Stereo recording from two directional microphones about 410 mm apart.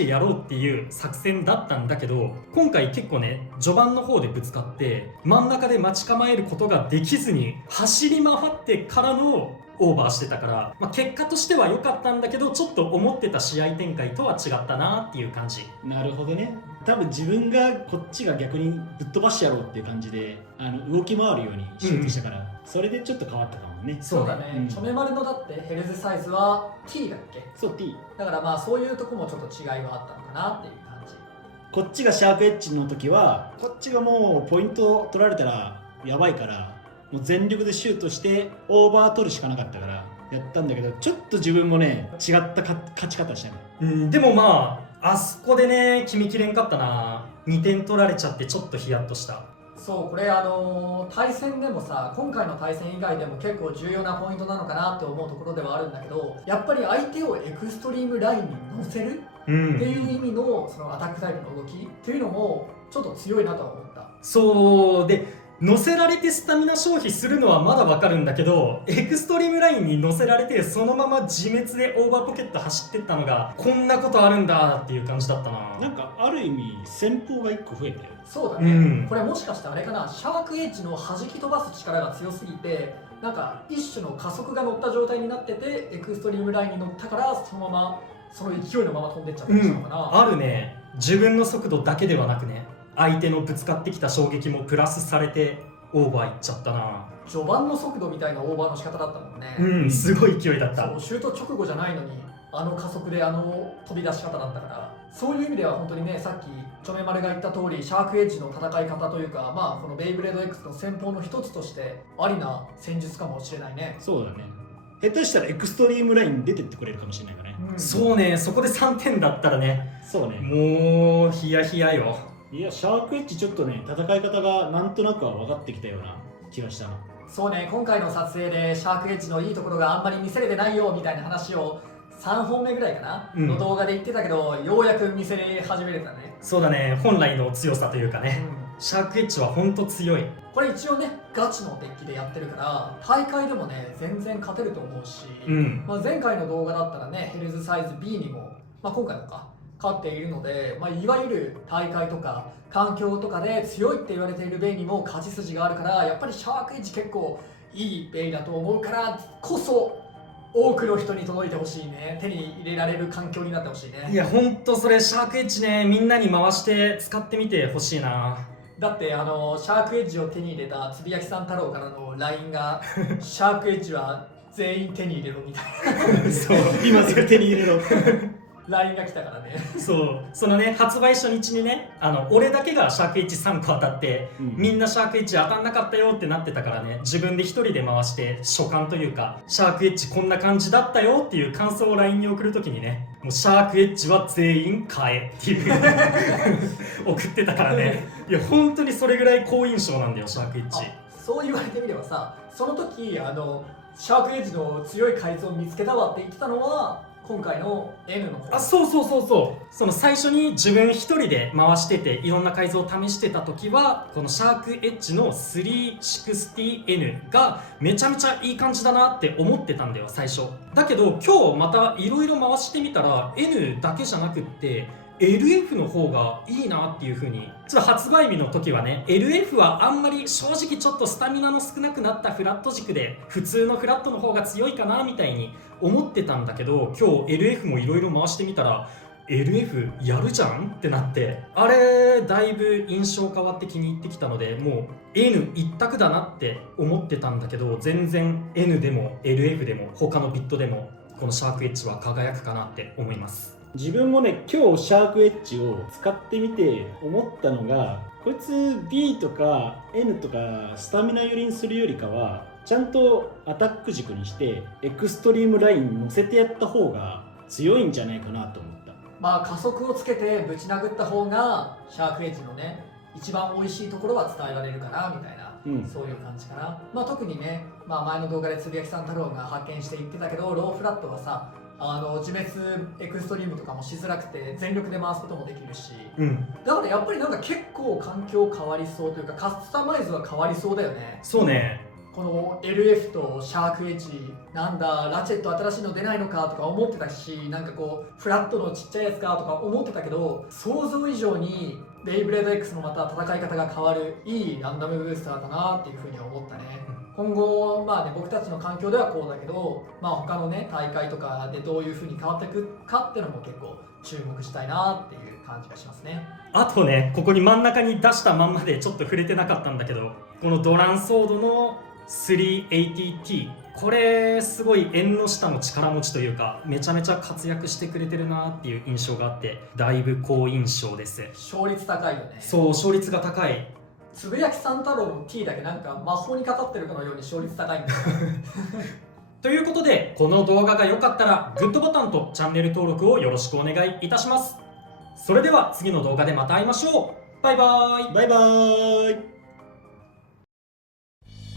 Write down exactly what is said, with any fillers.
やろうっていう作戦だったんだけど、今回結構ね序盤の方でぶつかって真ん中で待ち構えることができずに走り回ってからのオーバーしてたから、まあ、結果としては良かったんだけど、ちょっと思ってた試合展開とは違ったなっていう感じ。なるほどね。多分自分がこっちが逆にぶっ飛ばしてやろうっていう感じであの動き回るようにシュートしたから、うん、それでちょっと変わったかもね。そうだね、うん、チョメマルのだってヘルズサイズは T だっけ。そう T だからまあそういうとこもちょっと違いはあったのかなっていう感じ。こっちがシャープエッジの時はこっちがもうポイント取られたらやばいからもう全力でシュートしてオーバー取るしかなかったからやったんだけど、ちょっと自分もね違ったか勝ち方したね。うんでもまああそこでね決めきれんかったな。にてん取られちゃってちょっとヒヤッとした。そうこれあのー、対戦でもさ、今回の対戦以外でも結構重要なポイントなのかなって思うところではあるんだけど、やっぱり相手をエクストリームラインに乗せるっていう意味のそのアタックタイプの動きっていうのもちょっと強いなとは思った。そうで乗せられてスタミナ消費するのはまだわかるんだけど、エクストリームラインに乗せられてそのまま自滅でオーバーポケット走ってったのがこんなことあるんだっていう感じだったな。なんかある意味戦法がいっこ増えてる。そうだね、うん、これもしかしてあれかな、シャークエッジの弾き飛ばす力が強すぎてなんか一種の加速が乗った状態になっててエクストリームラインに乗ったからそのままその勢いのまま飛んでっちゃったりしたのかな、うん、あるね。自分の速度だけではなくね、相手のぶつかってきた衝撃もプラスされてオーバーいっちゃったな。序盤の速度みたいなオーバーの仕方だったもんね。うん、すごい勢いだった。そうシュート直後じゃないのにあの加速であの飛び出し方だったから、そういう意味では本当にね、さっきチョメマルが言った通りシャークエッジの戦い方というか、まあこのベイブレード X の戦法の一つとしてありな戦術かもしれないね。そうだね。下手したらエクストリームライン出てってくれるかもしれないからね、うん、そうね。そこでさんてんだったらね、そうね、もうヒヤヒヤよ。いやシャークエッジちょっとね戦い方がなんとなくは分かってきたような気がしたな。そうね、今回の撮影でシャークエッジのいいところがあんまり見せれてないよみたいな話をさんほんめぐらいかな、うん、の動画で言ってたけど、ようやく見せれ始めれたね。そうだね、本来の強さというかね、うん、シャークエッジはほんと強い。これ一応ねガチのデッキでやってるから大会でもね全然勝てると思うし、うんまあ、前回の動画だったらねヘルズサイズ ビー にも、まあ、今回もか勝っているので、まあ、いわゆる大会とか環境とかで強いって言われているベイにも勝ち筋があるから、やっぱりシャークエッジ結構いいベイだと思うからこそ多くの人に届いてほしいね。手に入れられる環境になってほしいね。いやほんとそれシャークエッジねみんなに回して使ってみてほしいな。だってあのシャークエッジを手に入れたつぶやきさん太郎からの ライン がシャークエッジは全員手に入れろみたいなそう今すぐ手に入れろライン が来たからね。 そうそのね発売初日にねあの俺だけがシャークエッジさんこ当たって、うん、みんなシャークエッジ当たんなかったよってなってたからね、自分で一人で回して所感というかシャークエッジこんな感じだったよっていう感想を ライン に送るときにね、もうシャークエッジは全員買えっていう送ってたからね。いや本当にそれぐらい好印象なんだよシャークエッジ。そう言われてみればさ、その時あのシャークエッジの強い改造を見つけたわって言ってたのは今回の N の方。あ、そうそうそうそう。その最初に自分一人で回してていろんな改造を試してた時はこのシャークエッジの スリーシクスゼロエヌ がめちゃめちゃいい感じだなって思ってたんだよ最初。だけど今日またいろいろ回してみたら N だけじゃなくってエルエフ の方がいいなっていう風に、ちょっと発売日の時はね エルエフ はあんまり正直ちょっとスタミナの少なくなったフラット軸で普通のフラットの方が強いかなみたいに思ってたんだけど、今日 エルエフ もいろいろ回してみたら エルエフ やるじゃんってなって、あれだいぶ印象変わって気に入ってきたので、もう N 一択だなって思ってたんだけど、全然 N でも エルエフ でも他のビットでもこのシャークエッジは輝くかなって思います。自分もね今日シャークエッジを使ってみて思ったのが、こいつ B とか N とかスタミナ寄りにするよりかはちゃんとアタック軸にしてエクストリームラインに乗せてやった方が強いんじゃないかなと思った。まあ加速をつけてぶち殴った方がシャークエッジのね一番美味しいところは伝えられるかなみたいな、うん、そういう感じかな。まあ特にね、まあ、前の動画でつぶやきさん太郎が発見して言ってたけど、ローフラットはさあの自滅エクストリームとかもしづらくて全力で回すこともできるし、うん、だからやっぱりなんか結構環境変わりそうというかカスタマイズは変わりそうだよね。そうね、この エルエフ とシャークエッジなんだラチェット新しいの出ないのかとか思ってたし、なんかこうフラットのちっちゃいやつかとか思ってたけど、想像以上にベイブレード X のまた戦い方が変わるいいランダムブースターだなっていうふうに思ったね。今後、まあね、僕たちの環境ではこうだけど、まあ、他のね大会とかでどういう風に変わっていくかっていうのも結構注目したいなっていう感じがしますね。あとね、ここに真ん中に出したまんまでちょっと触れてなかったんだけど、このドランソードの スリーエイティーティー、 これすごい縁の下の力持ちというかめちゃめちゃ活躍してくれてるなっていう印象があって、だいぶ好印象です。勝率高いよね。そう、勝率が高い。つぶやきさん太郎の T だけなんか魔法にかかってるかのように勝率高いんだよということで、この動画が良かったらグッドボタンとチャンネル登録をよろしくお願いいたします。それでは次の動画でまた会いましょう。バイバーイ。バイバーイ。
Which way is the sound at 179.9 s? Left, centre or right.
Left.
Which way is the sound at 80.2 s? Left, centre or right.
Centre.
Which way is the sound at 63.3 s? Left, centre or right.
Centre.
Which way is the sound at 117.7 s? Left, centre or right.
Left.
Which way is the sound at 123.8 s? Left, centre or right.
Centre.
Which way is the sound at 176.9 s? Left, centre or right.
Centre.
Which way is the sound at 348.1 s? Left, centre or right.
Centre.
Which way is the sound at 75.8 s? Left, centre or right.
Centre.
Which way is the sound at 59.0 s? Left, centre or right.
Centre.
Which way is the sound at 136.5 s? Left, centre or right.
Left.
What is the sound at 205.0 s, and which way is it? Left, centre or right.
Speech, centre.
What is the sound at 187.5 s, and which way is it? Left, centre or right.
Speech, left.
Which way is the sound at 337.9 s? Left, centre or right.
Left.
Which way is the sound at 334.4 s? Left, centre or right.
Centre.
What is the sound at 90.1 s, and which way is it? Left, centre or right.
A man's voice, left.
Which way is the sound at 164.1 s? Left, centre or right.
Left.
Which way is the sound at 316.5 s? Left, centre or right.
Left.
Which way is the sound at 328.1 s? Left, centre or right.
Left.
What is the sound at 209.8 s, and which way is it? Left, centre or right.
Speech, left.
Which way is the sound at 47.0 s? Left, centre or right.
Left.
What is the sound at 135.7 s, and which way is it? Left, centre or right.
Speech, centre.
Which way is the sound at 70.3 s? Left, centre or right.
Left.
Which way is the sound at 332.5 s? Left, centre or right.
Left.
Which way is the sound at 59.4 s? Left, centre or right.
Left.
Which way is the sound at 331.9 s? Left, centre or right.
Centre.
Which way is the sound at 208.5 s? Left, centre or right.
Left.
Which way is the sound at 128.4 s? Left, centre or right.
Centre.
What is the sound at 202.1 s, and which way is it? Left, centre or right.
Speech, centre.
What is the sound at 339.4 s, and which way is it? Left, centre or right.
Speech, left.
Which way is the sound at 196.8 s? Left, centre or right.
Left.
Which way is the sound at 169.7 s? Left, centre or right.
Centre.